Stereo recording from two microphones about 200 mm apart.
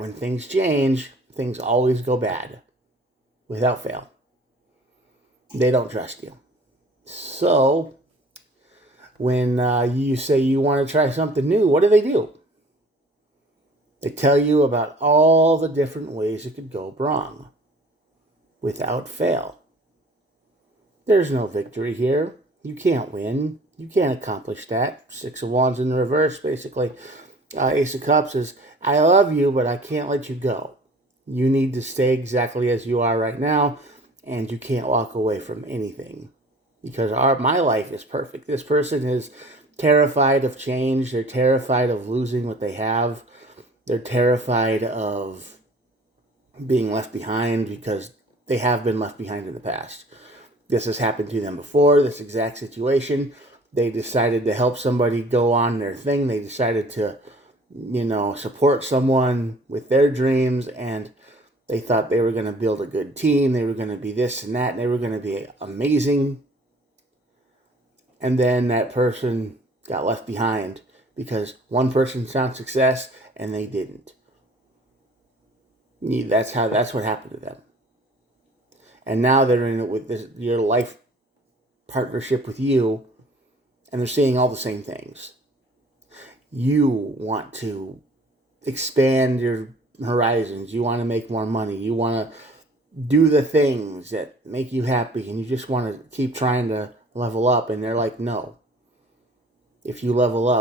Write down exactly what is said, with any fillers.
when things change, things always go bad, without fail. They don't trust you. So, when uh, you say you want to try something new, what do they do? They tell you about all the different ways it could go wrong, without fail. There's no victory here. You can't win. You can't accomplish that. Six of Wands in the reverse, basically. Uh, Ace of Cups is, I love you, but I can't let you go. You need to stay exactly as you are right now, and you can't walk away from anything. Because our my life is perfect. This person is terrified of change. They're terrified of losing what they have. They're terrified of being left behind because they have been left behind in the past. This has happened to them before, this exact situation. They decided to help somebody go on their thing. They decided to, you know, support someone with their dreams, and they thought they were going to build a good team. They were going to be this and that, and they were going to be amazing. And then that person got left behind because one person found success and they didn't. That's how. That's what happened to them. And now they're in it with this, your life partnership with you, and they're seeing all the same things. You want to expand your horizons. You want to make more money. You want to do the things that make you happy, and you just want to keep trying to level up. And they're like, no. If you level up,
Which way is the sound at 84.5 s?
60° right (ahead or behind).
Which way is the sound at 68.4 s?
35° right (ahead or behind).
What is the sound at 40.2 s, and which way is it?
Speech, 35° right (ahead or behind).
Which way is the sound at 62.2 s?
35° right (ahead or behind).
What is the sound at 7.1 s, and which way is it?
Speech, 35° right (ahead or behind).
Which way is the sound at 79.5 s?
35° right (ahead or behind).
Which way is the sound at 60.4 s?
35° right (ahead or behind).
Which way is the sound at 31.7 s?
35° right (ahead or behind).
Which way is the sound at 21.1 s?
35° right (ahead or behind).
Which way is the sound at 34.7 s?
35° right (ahead or behind).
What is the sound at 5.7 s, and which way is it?
Speech, 35° right (ahead or behind).